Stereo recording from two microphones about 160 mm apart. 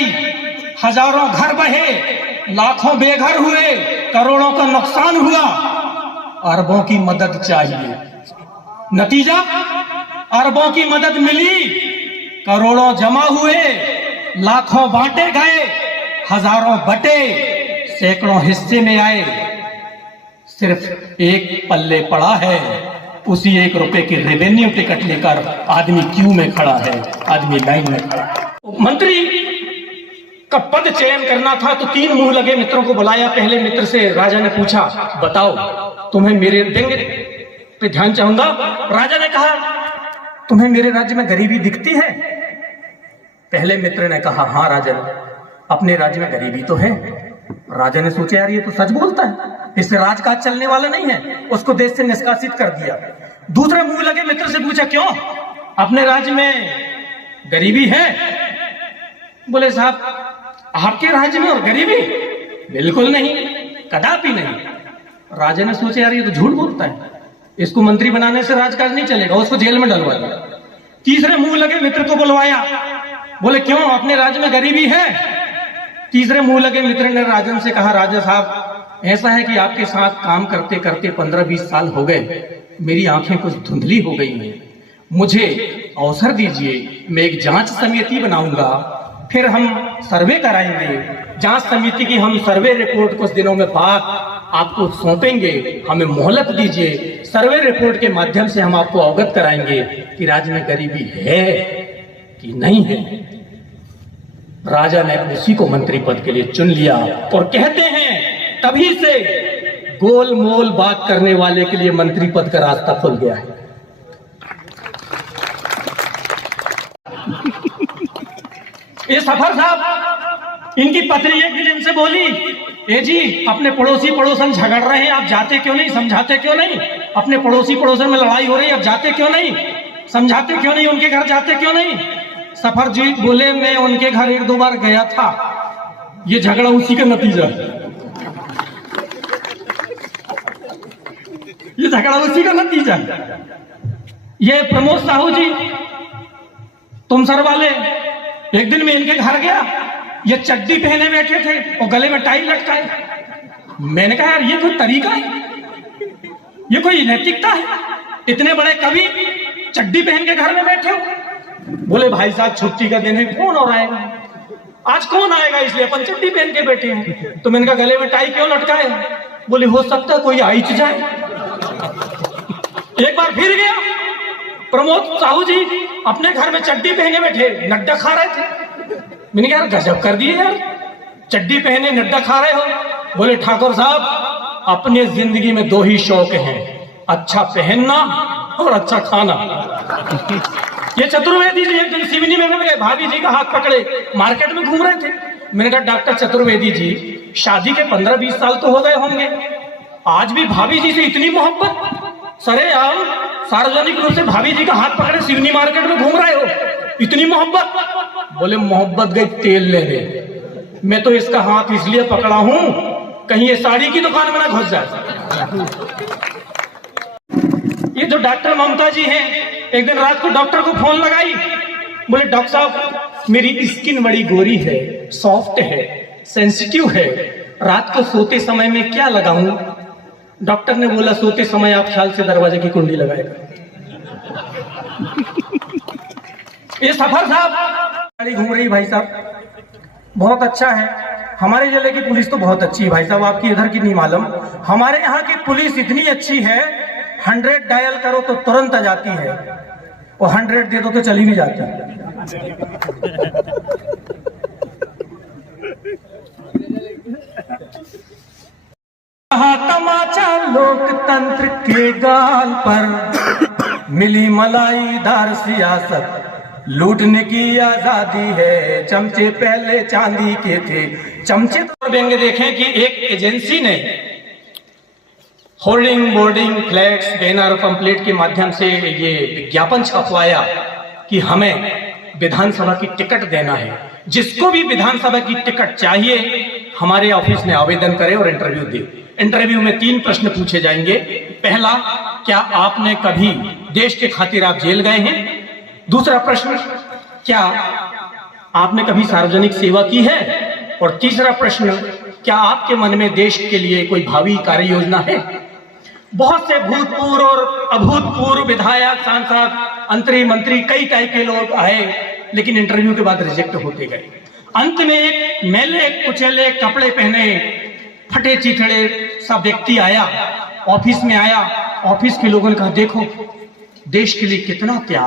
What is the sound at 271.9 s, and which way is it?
A man's voice, 50° right (ahead or behind).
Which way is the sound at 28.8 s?
45° right (ahead or behind).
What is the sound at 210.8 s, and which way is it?
A man's voice, 50° right (ahead or behind).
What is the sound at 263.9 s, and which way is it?
A man's voice, 20° right (ahead or behind).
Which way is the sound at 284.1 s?
50° right (ahead or behind).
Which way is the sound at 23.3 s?
35° right (ahead or behind).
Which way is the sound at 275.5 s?
45° right (ahead or behind).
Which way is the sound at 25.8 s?
35° right (ahead or behind).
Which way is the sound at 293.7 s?
50° right (ahead or behind).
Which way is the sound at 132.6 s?
45° right (ahead or behind).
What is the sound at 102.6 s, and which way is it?
A man's voice, 45° right (ahead or behind).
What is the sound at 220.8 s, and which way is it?
A man's voice, 50° right (ahead or behind).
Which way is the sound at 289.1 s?
50° right (ahead or behind).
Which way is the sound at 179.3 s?
50° right (ahead or behind).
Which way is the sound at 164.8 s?
50° right (ahead or behind).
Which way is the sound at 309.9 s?
55° right (ahead or behind).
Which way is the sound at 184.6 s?
45° right (ahead or behind).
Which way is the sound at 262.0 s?
25° right (ahead or behind).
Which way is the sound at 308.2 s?
50° right (ahead or behind).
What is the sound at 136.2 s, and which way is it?
A man's voice, 50° right (ahead or behind).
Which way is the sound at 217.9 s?
40° right (ahead or behind).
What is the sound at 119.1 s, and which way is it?
A man's voice, 40° right (ahead or behind).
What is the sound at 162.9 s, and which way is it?
A man's voice, 50° right (ahead or behind).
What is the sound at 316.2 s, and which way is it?
A man's voice, 50° right (ahead or behind).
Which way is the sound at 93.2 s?
55° right (ahead or behind).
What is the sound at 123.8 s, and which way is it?
A man's voice, 65° right (ahead or behind).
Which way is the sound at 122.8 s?
55° right (ahead or behind).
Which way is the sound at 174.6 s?
50° right (ahead or behind).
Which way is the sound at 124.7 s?
55° right (ahead or behind).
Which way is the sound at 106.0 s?
40° right (ahead or behind).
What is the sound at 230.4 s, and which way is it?
A man's voice, 40° right (ahead or behind).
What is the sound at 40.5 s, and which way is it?
A man's voice, 30° right (ahead or behind).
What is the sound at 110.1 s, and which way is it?
A man's voice, 50° right (ahead or behind).